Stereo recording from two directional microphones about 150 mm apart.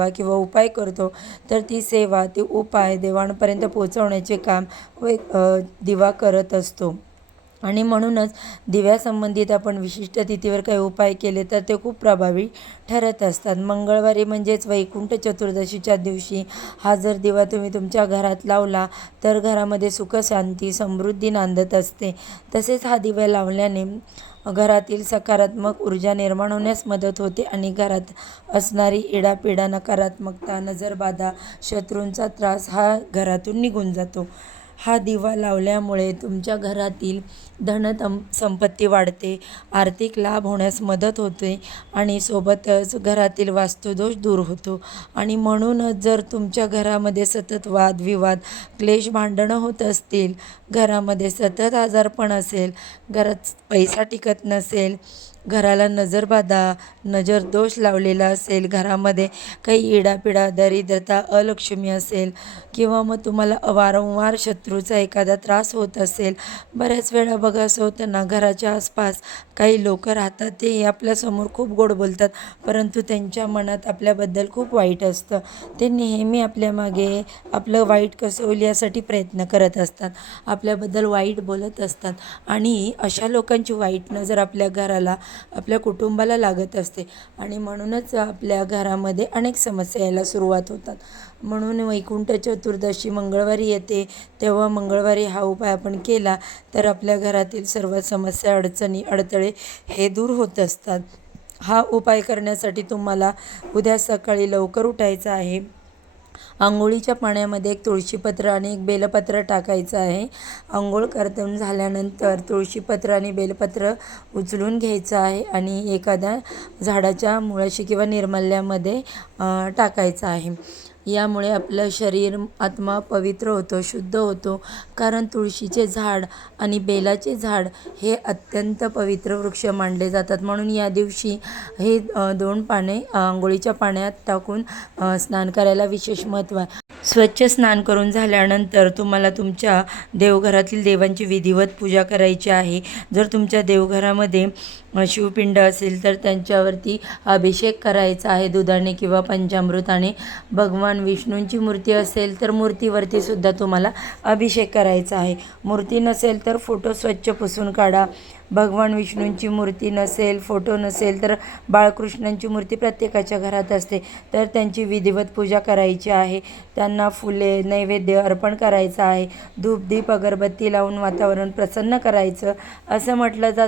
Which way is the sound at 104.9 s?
50° right (ahead or behind).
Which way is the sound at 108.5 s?
30° right (ahead or behind).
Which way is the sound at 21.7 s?
35° right (ahead or behind).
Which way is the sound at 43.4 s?
40° right (ahead or behind).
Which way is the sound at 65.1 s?
50° right (ahead or behind).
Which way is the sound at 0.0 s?
35° right (ahead or behind).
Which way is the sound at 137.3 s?
55° right (ahead or behind).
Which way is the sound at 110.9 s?
20° right (ahead or behind).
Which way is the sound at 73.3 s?
40° right (ahead or behind).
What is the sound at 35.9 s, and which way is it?
A woman's voice, 25° right (ahead or behind).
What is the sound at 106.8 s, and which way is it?
Speech, 25° right (ahead or behind).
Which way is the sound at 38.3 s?
50° right (ahead or behind).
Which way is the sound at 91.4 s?
15° right (ahead or behind).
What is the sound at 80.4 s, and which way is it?
A woman's voice, 35° right (ahead or behind).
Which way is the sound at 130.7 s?
25° right (ahead or behind).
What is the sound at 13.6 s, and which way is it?
Speech, 15° right (ahead or behind).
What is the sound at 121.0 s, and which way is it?
Speech, 25° right (ahead or behind).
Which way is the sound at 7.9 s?
20° right (ahead or behind).